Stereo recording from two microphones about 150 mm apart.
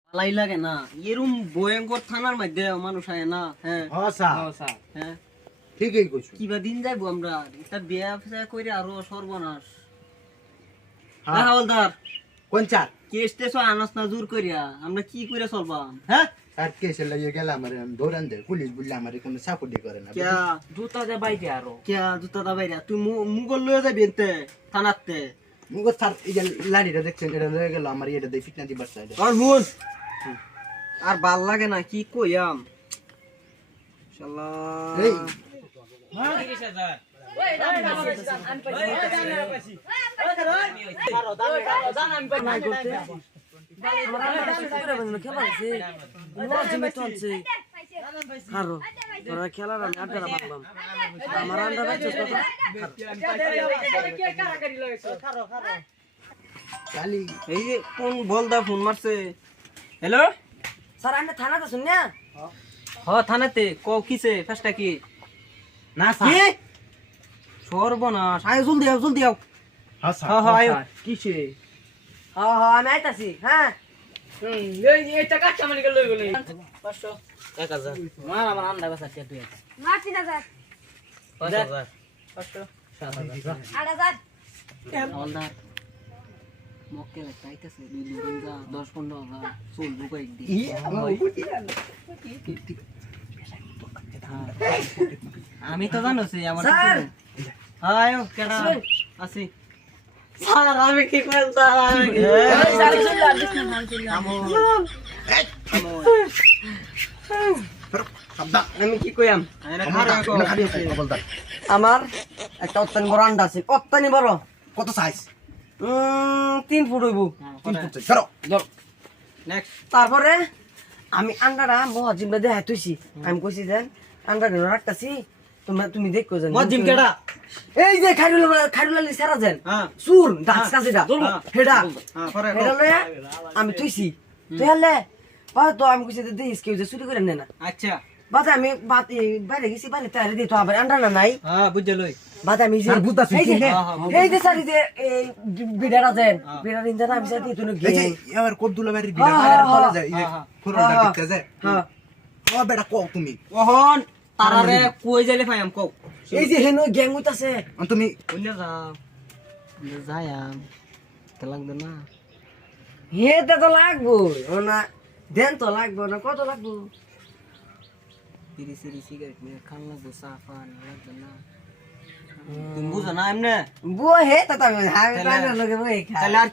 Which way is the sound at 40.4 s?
75° right (ahead or behind).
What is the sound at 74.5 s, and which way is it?
Speech, 50° right (ahead or behind).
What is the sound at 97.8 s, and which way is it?
Speech, 10° left (ahead or behind).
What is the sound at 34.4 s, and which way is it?
Wild animals, 10° left (ahead or behind).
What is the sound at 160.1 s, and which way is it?
Speech, centre (ahead or behind).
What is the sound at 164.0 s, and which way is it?
A woman's voice, 25° left (ahead or behind).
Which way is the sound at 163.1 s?
70° left (ahead or behind).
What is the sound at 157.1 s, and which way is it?
A woman's voice, 20° left (ahead or behind).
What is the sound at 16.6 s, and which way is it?
A man's voice, 15° left (ahead or behind).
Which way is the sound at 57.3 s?
10° right (ahead or behind).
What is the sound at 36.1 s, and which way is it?
Speech, 60° right (ahead or behind).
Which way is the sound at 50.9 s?
90° right.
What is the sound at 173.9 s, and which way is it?
A woman's voice, 25° left (ahead or behind).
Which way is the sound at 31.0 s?
10° right (ahead or behind).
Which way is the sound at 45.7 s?
55° right (ahead or behind).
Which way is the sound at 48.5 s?
15° left (ahead or behind).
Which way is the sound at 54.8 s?
80° right.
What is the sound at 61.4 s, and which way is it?
A woman's voice, 35° left (ahead or behind).